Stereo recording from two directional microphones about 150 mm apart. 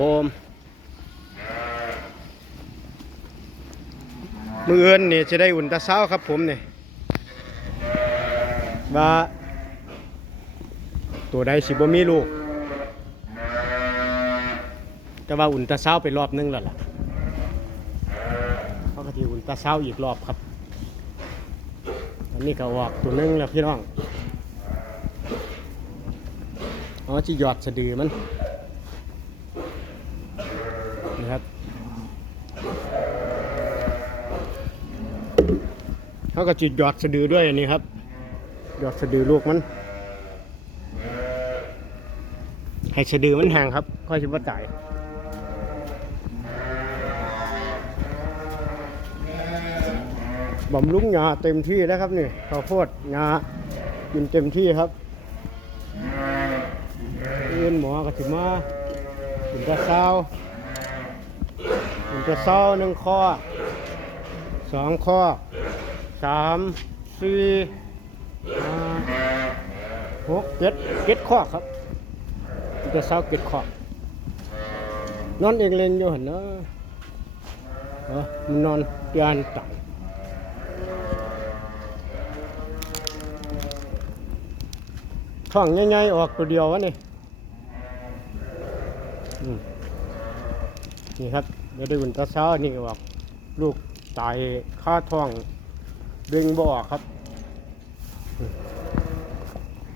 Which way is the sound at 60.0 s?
35° right (ahead or behind).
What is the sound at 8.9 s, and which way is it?
A man's voice, 10° right (ahead or behind).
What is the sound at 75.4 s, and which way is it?
Speech, 30° right (ahead or behind).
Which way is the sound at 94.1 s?
25° right (ahead or behind).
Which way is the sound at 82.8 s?
35° right (ahead or behind).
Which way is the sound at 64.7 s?
40° right (ahead or behind).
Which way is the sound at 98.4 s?
25° right (ahead or behind).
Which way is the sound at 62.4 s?
25° right (ahead or behind).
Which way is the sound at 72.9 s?
30° right (ahead or behind).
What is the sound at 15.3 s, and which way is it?
A man's voice, 15° right (ahead or behind).